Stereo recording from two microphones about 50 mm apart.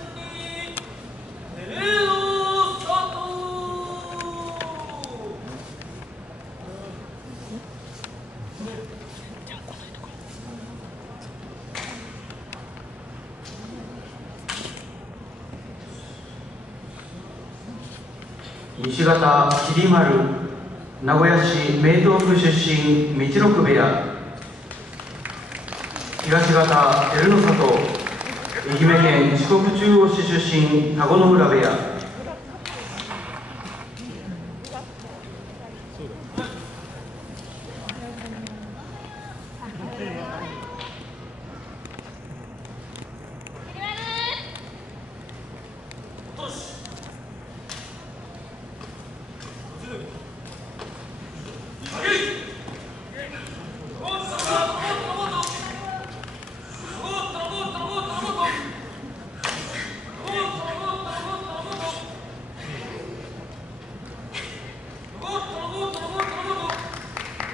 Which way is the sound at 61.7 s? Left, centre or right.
Centre.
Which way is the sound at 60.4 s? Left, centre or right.
Centre.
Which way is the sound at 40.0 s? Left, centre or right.
Centre.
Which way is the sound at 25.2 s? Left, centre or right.
Right.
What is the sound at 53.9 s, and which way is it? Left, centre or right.
Basketball bounce, centre.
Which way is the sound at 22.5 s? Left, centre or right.
Centre.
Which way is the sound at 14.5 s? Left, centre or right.
Centre.